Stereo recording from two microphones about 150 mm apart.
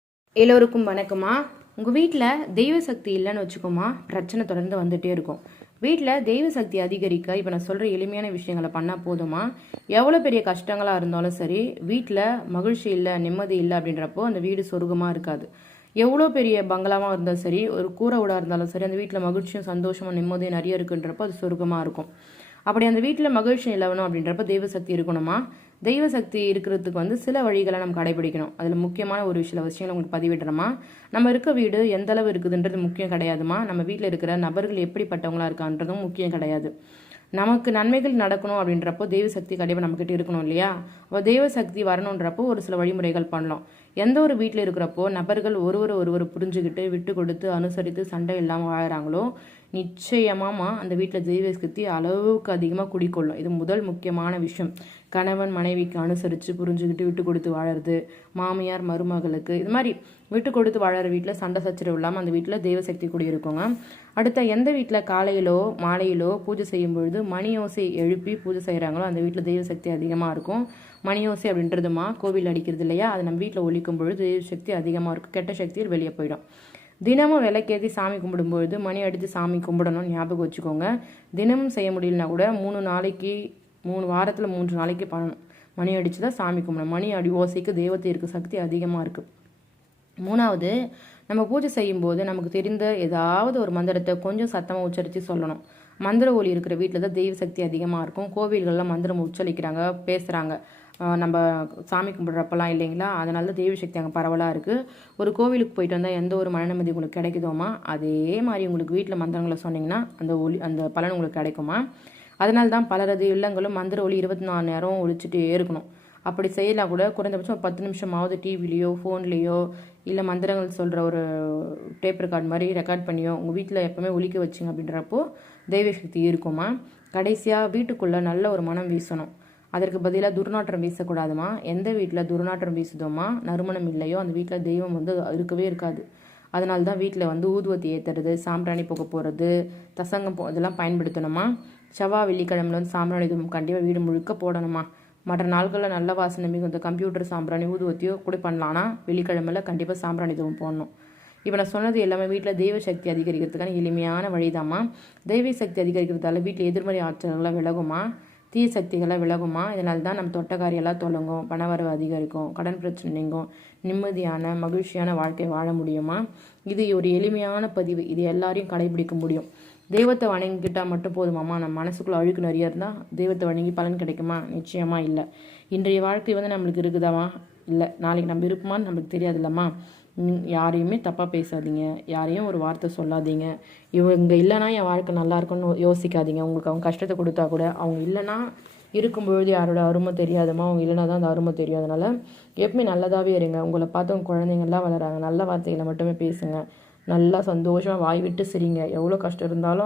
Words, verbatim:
எல்லோருக்கும் வணக்கம்மா. உங்கள் வீட்டில் தெய்வ சக்தி இல்லைன்னு வச்சுக்கோமா, பிரச்சனை தொடர்ந்து வந்துகிட்டே இருக்கும். வீட்டில் தெய்வ சக்தி அதிகரிக்க இப்போ நான் சொல்கிற எளிமையான விஷயங்களை பண்ணால் போதுமா. எவ்வளோ பெரிய கஷ்டங்களாக இருந்தாலும் சரி, வீட்டில் மகிழ்ச்சி இல்லை, நிம்மதி இல்லை அப்படின்றப்போ அந்த வீடு சொர்க்கமாக இருக்காது. எவ்வளோ பெரிய பங்களாவாக இருந்தாலும் சரி, ஒரு கூரை வீடாக இருந்தாலும் சரி, அந்த வீட்டில் மகிழ்ச்சியும் சந்தோஷமும் நிம்மதியும் நிறைய இருக்குன்றப்போ அது சொர்க்கமாக இருக்கும். அப்படி அந்த வீட்டில் மகிழ்ச்சி நிலவணும் அப்படின்றப்ப தெய்வ சக்தி இருக்கணுமா. தெய்வ சக்தி இருக்கிறதுக்கு வந்து சில வழிகளை நம்ம கடைபிடிக்கணும். அதில் முக்கியமான ஒரு சில விஷயங்களை உங்களுக்கு பதிவிடுறோமா. நம்ம இருக்க வீடு எந்த அளவு இருக்குதுன்றது முக்கியம் கிடையாதுமா. நம்ம வீட்டில் இருக்கிற நபர்கள் எப்படிப்பட்டவங்களா இருக்கான்றதும் முக்கியம் கிடையாது. நமக்கு நன்மைகள் நடக்கணும் அப்படின்றப்போ தெய்வ சக்தி கண்டிப்பாக நம்மக்கிட்ட இருக்கணும் இல்லையா. அப்போ தெய்வ சக்தி வரணுன்றப்போ ஒரு சில வழிமுறைகள் பண்ணலாம். எந்த ஒரு வீட்டில் இருக்கிறப்போ நபர்கள் ஒருவர் ஒருவர் புரிஞ்சுக்கிட்டு விட்டு கொடுத்து அனுசரித்து சண்டை இல்லாமல் வாழறாங்களோ, நிச்சயமாமா அந்த வீட்டில் தெய்வ சக்தி அளவுக்கு அதிகமாக குடிக்கொள்ளும். இது முதல் முக்கியமான விஷயம். கணவன் மனைவிக்கு அனுசரித்து புரிஞ்சுக்கிட்டு விட்டு கொடுத்து வாழறது, மாமியார் மருமகளுக்கு இது மாதிரி விட்டு கொடுத்து வாழற வீட்டில் சண்டை சச்சரவு இல்லாமல் அந்த வீட்டில் தெய்வ சக்தி குடியிருக்குங்க. அடுத்த எந்த வீட்டில் காலையிலோ மாலையிலோ பூஜை செய்யும் பொழுது மணியோசை எழுப்பி பூஜை செய்கிறாங்களோ அந்த வீட்டில் தெய்வ சக்தி அதிகமாக இருக்கும். மணியோசை அப்படின்றதுமா கோவில் அடிக்கிறது இல்லையா, அது நம்ம வீட்டில் ஒழிக்கும் பொழுது தெய்வ சக்தி அதிகமாக இருக்கும். கெட்ட சக்தியில் வெளியே போயிடும். தினமும் விளக்கேற்றி சாமி கும்பிடும்பொழுது மணி அடித்து சாமி கும்பிடணும்னு ஞாபகம் வச்சுக்கோங்க. தினமும் செய்ய முடியலனா கூட மூணு நாளைக்கு மூணு வாரத்தில் மூன்று நாளைக்கு பண்ணணும். மணி அடித்து தான் சாமி கும்பிடணும். மணி அடி ஓசைக்கு தெய்வத்தை இருக்க சக்தி அதிகமாக இருக்குது. மூணாவது, நம்ம பூஜை செய்யும்போது நமக்கு தெரிந்த ஏதாவது ஒரு மந்திரத்தை கொஞ்சம் சத்தமாக உச்சரித்து சொல்லணும். மந்திர ஒலி இருக்கிற வீட்டில் தான் தெய்வ சக்தி அதிகமாக இருக்கும். கோவில்களில் மந்திரம் உச்சரிக்கிறாங்க, பேசுகிறாங்க நம்ம சாமி கும்பிட்றப்பெல்லாம் இல்லைங்களா. அதனால தெய்வ சக்தி அங்கே பரவலாக இருக்குது. ஒரு கோவிலுக்கு போயிட்டு வந்தால் எந்த ஒரு மன நிம்மதி உங்களுக்கு கிடைக்குதோமா, அதே மாதிரி உங்களுக்கு வீட்டில் மந்திரங்களை சொன்னீங்கன்னா அந்த ஒலி அந்த பலன் உங்களுக்கு கிடைக்குமா. அதனால தான் பலரது இல்லங்களும் மந்திர ஒலி இருபத்தி நாலு நேரம் ஒழிச்சுட்டே இருக்கணும். அப்படி செய்யலாம் கூட குறைந்தபட்சம் ஒரு பத்து நிமிஷமாவது டிவிலையோ ஃபோன்லேயோ இல்லை மந்திரங்கள் சொல்கிற ஒரு டேப் ரெக்கார்ட் மாதிரி ரெக்கார்ட் பண்ணியோ உங்கள் வீட்டில் எப்போவுமே ஒலிக்க வச்சிங்க அப்படின்றப்போ தெய்வ சக்தி இருக்குமா. கடைசியாக வீட்டுக்குள்ளே நல்ல ஒரு மனம் வீசணும். அதற்கு பதிலாக துர்நாற்றம் வீசக்கூடாதுமா. எந்த வீட்டில் துர்நாற்றம் வீசுதோமா, நறுமணம் இல்லையோ அந்த வீட்டில் தெய்வம் வந்து இருக்கவே இருக்காது. அதனால தான் வீட்டில் வந்து ஊதுவத்தி ஏற்றுறது, சாம்பிராணி போக போகிறது, தசங்கம் போ இதெல்லாம் பயன்படுத்தணுமா. செவ்வாய் வெள்ளிக்கிழமையில் வந்து சாம்பிராணி தூபம் கண்டிப்பாக வீடு முழுக்க போடணுமா. மற்ற நாட்களில் நல்ல வாசனை மிகுந்த கம்ப்யூட்டர் சாம்பிராணி ஊதுவத்தியோ கூட பண்ணலான்னா வெள்ளிக்கிழமையில் கண்டிப்பாக சாம்பிராணி தூபம் போடணும். இப்போ நான் சொன்னது எல்லாமே வீட்டில் தெய்வ சக்தி அதிகரிக்கிறதுக்கான எளிமையான வழிதாம்மா. தெய்வ சக்தி அதிகரிக்கிறதால வீட்டில் எதிர்மறை ஆற்றல்களாக விலகுமா, தீய சக்திகளாக விலகுமா. இதனால தான் நம்ம தொட்டக்காரியெல்லாம் தொடங்கும், பணவரவு அதிகரிக்கும், கடன் பிரச்சனை நீங்கும், நிம்மதியான மகிழ்ச்சியான வாழ்க்கை வாழ முடியுமா. இது ஒரு எளிமையான பதிவு. இது எல்லாரையும் கடைபிடிக்க முடியும். தெய்வத்தை வணங்கிக்கிட்டால் மட்டும் போதுமாம்மா. நம்ம மனசுக்குள்ளே அழுக்கு நிறைய இருந்தால் தெய்வத்தை வணங்கி பலன் கிடைக்குமா? நிச்சயமாக இல்லை. இன்றைய வாழ்க்கை வந்து நம்மளுக்கு இருக்குதாமா? இல்லை. நாளைக்கு நம்ம இருப்போமான்னு நம்மளுக்கு தெரியாது இல்லைம்மா. யாரையுமே தப்பாக பேசாதீங்க, யாரையும் ஒரு வார்த்தை சொல்லாதீங்க. இவங்க இல்லைனா என் வாழ்க்கை நல்லா இருக்குன்னு யோசிக்காதீங்க. உங்களுக்கு அவங்க கஷ்டத்தை கொடுத்தா கூட அவங்க இல்லைனா இருக்கும்பொழுது யாரோட அருமை தெரியாதுமா. அவங்க இல்லைனா தான் அந்த அருமை தெரியும். அதனால் எப்பவுமே நல்லதாகவே இருங்க. உங்களை பார்த்து உங்கள் குழந்தைங்கள்லாம் வளராங்க. நல்ல வார்த்தைகளை மட்டுமே பேசுங்க. நல்லா சந்தோஷமாக வாய் விட்டு சிரிங்க. எவ்வளோ கஷ்டம் இருந்தாலும்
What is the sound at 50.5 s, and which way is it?
A woman's voice, 10° left (ahead or behind).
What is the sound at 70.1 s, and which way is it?
A woman's voice, 10° left (ahead or behind).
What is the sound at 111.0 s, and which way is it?
A woman's voice, 15° left (ahead or behind).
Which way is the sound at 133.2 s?
20° left (ahead or behind).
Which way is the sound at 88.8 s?
15° left (ahead or behind).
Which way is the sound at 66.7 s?
20° left (ahead or behind).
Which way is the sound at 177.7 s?
35° left (ahead or behind).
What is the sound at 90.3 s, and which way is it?
A woman's voice, 15° left (ahead or behind).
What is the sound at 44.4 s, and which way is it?
A woman's voice, 15° left (ahead or behind).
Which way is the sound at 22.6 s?
15° left (ahead or behind).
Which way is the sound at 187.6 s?
20° left (ahead or behind).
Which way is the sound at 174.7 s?
30° left (ahead or behind).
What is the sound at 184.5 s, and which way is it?
Speech, 45° left (ahead or behind).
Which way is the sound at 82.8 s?
20° left (ahead or behind).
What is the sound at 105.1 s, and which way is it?
A woman's voice, 5° right (ahead or behind).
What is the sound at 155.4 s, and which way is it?
Speech, 15° left (ahead or behind).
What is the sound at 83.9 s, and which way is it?
A woman's voice, 5° left (ahead or behind).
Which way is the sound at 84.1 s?
15° left (ahead or behind).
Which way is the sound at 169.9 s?
10° left (ahead or behind).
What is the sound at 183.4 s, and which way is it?
Speech, 70° left (ahead or behind).